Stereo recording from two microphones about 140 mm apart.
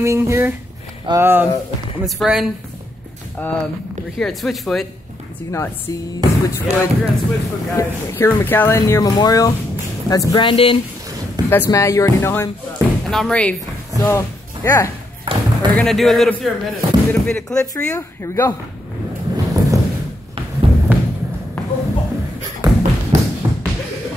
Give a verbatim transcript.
Here, um, I'm his friend. Um, we're here at Switchfoot, as you cannot see. Switchfoot. Yeah, we're at Switchfoot, guys. Here in McAllen near Memorial. That's Brandon. That's Matt. You already know him. And I'm Rave. So yeah, we're gonna do yeah, a little, here a minute. little bit of clips for you. Here we go.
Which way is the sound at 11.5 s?
20° left (ahead or behind).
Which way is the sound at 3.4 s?
10° left (ahead or behind).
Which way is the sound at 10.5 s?
40° left (ahead or behind).